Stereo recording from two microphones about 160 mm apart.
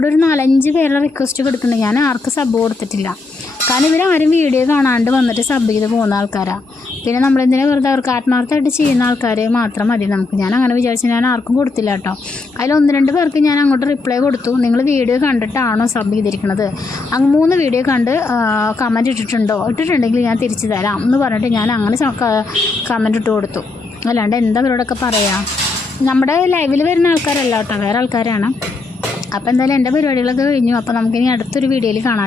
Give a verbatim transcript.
ഇവിടെ ഒരു നാലഞ്ച് പേരുടെ റിക്വസ്റ്റ് കൊടുക്കുന്നുണ്ട്. ഞാൻ ആർക്കും സബ് കൊടുത്തിട്ടില്ല. കാരണം ഇവരാരും വീഡിയോ കാണാണ്ട് വന്നിട്ട് സബ് ചെയ്ത് പോകുന്ന ആൾക്കാരാണ്. പിന്നെ നമ്മളെന്തിനാ വെറുതെ അവർക്ക് ആത്മാർത്ഥമായിട്ട് ചെയ്യുന്ന ആൾക്കാർ മാത്രം മതി നമുക്ക്. ഞാൻ അങ്ങനെ വിചാരിച്ചു ഞാൻ ആർക്കും കൊടുത്തില്ല കേട്ടോ. അതിൽ ഒന്ന് രണ്ട് പേർക്ക് ഞാൻ അങ്ങോട്ട് റിപ്ലൈ കൊടുത്തു. നിങ്ങൾ വീഡിയോ കണ്ടിട്ടാണോ സബ് ചെയ്തിരിക്കുന്നത്? അങ്ങ് മൂന്ന് വീഡിയോ കണ്ട് കമൻറ്റ് ഇട്ടിട്ടുണ്ടോ? ഇട്ടിട്ടുണ്ടെങ്കിൽ ഞാൻ തിരിച്ചു തരാം എന്ന് പറഞ്ഞിട്ട് ഞാൻ അങ്ങനെ കമൻറ്റ് ഇട്ട് കൊടുത്തു. അല്ലാണ്ട് എന്താ അവരോടൊക്കെ പറയാം. നമ്മുടെ ലൈവിൽ വരുന്ന ആൾക്കാരല്ല കേട്ടോ, വേറെ ആൾക്കാരാണ്. അപ്പോൾ എന്തായാലും എൻ്റെ പരിപാടികളൊക്കെ കഴിഞ്ഞു. അപ്പോൾ നമുക്കിനി അടുത്തൊരു വീഡിയോയിൽ കാണാം.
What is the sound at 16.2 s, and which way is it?
A woman's voice, 20° left (ahead or behind).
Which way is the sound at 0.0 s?
15° left (ahead or behind).